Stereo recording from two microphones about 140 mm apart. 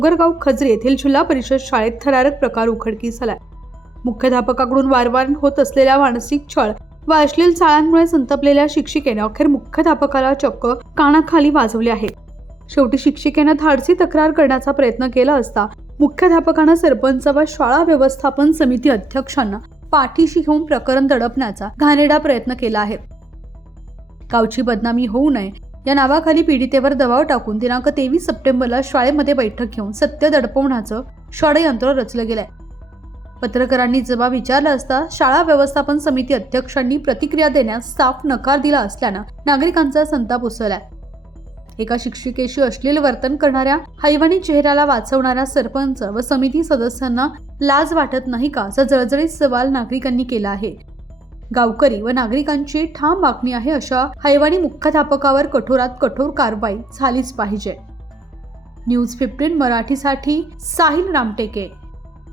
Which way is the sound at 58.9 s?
25° right (ahead or behind).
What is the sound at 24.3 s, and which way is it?
A woman's voice, 15° right (ahead or behind).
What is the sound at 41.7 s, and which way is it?
A woman's voice, 30° right (ahead or behind).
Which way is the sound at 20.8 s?
20° right (ahead or behind).